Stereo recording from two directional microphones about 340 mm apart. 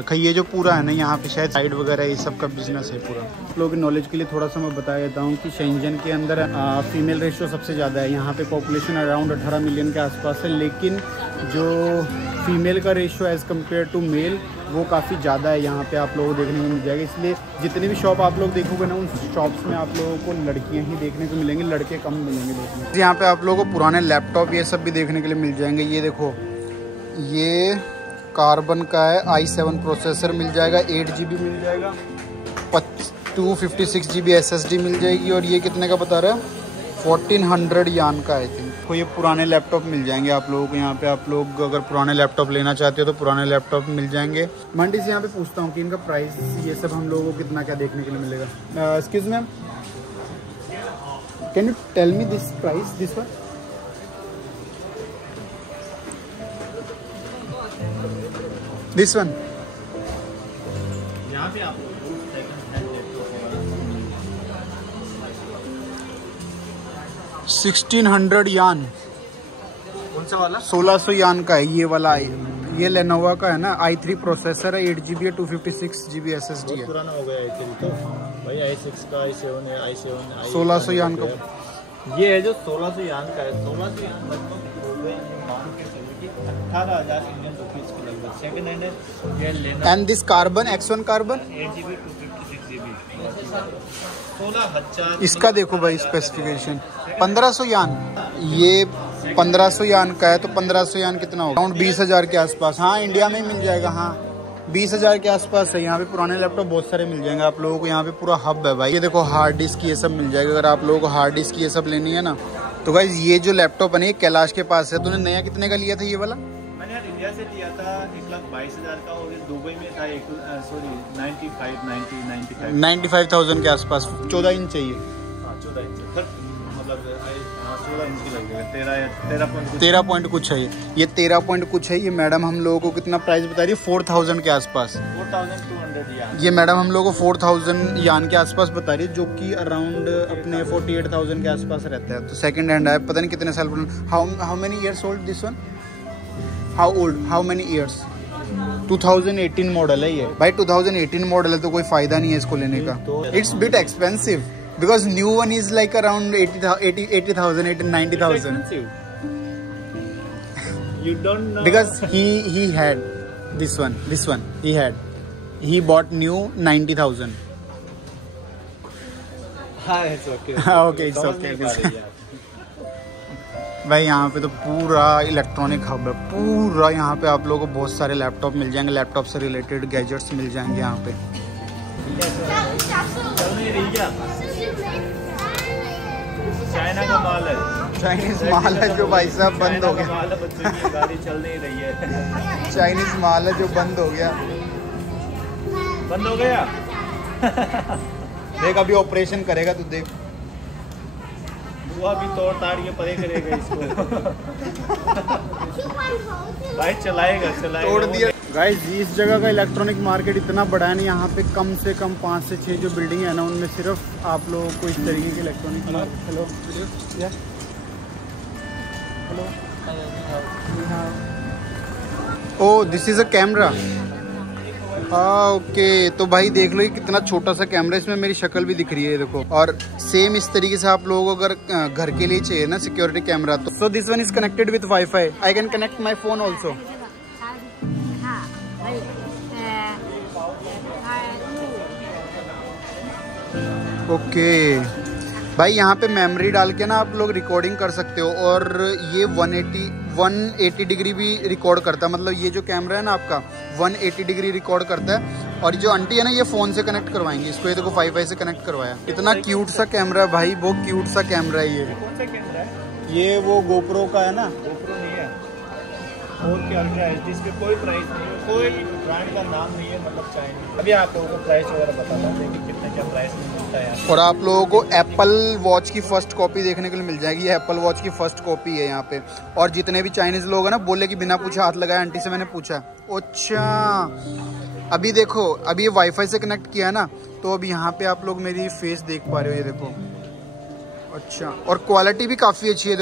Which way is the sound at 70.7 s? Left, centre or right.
Centre.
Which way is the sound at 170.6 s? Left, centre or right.
Centre.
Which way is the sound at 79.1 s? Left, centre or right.
Centre.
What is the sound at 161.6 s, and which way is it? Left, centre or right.
Speech, centre.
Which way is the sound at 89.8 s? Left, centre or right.
Centre.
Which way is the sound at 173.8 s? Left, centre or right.
Centre.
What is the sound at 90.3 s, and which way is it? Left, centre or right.
A man's voice, centre.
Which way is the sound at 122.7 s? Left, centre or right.
Centre.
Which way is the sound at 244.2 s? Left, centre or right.
Centre.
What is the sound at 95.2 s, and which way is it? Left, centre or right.
A man's voice, centre.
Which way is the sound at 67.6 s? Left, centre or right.
Centre.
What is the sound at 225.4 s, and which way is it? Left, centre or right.
Speech, centre.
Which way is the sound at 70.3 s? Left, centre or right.
Centre.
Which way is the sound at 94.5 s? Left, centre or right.
Right.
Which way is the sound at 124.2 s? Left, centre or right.
Centre.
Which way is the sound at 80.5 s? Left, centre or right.
Centre.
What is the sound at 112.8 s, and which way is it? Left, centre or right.
Speech, centre.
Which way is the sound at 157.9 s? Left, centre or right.
Centre.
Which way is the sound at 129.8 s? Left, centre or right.
Centre.